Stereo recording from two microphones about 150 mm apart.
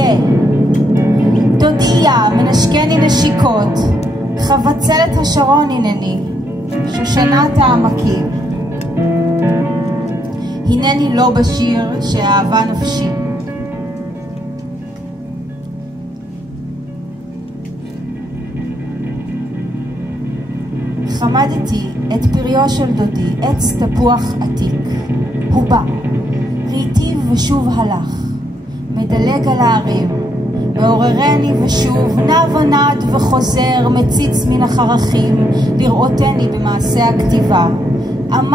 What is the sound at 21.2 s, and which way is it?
Music, 25° right (ahead or behind).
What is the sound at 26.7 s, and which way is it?
Music, 25° right (ahead or behind).